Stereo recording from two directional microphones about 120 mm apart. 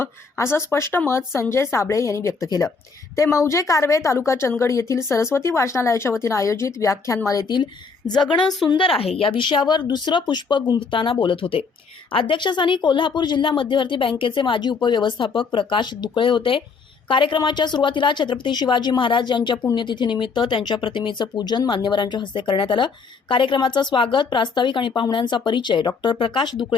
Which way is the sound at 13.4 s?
45° left (ahead or behind).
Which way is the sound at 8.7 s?
50° left (ahead or behind).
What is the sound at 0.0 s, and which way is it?
A woman's voice, 20° left (ahead or behind).